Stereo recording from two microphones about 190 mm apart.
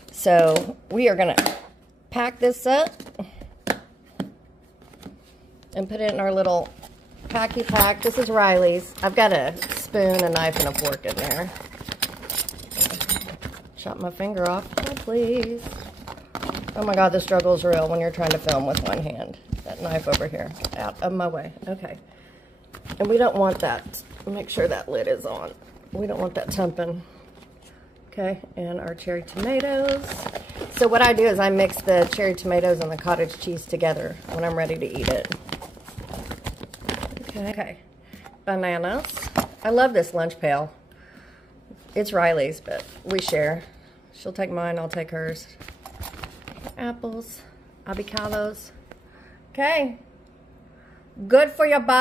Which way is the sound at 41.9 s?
Centre (ahead or behind).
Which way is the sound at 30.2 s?
15° left (ahead or behind).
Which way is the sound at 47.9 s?
Centre (ahead or behind).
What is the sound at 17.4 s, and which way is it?
Speech, 10° right (ahead or behind).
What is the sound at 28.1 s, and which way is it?
Speech, 10° right (ahead or behind).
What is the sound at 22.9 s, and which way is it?
Speech, 10° right (ahead or behind).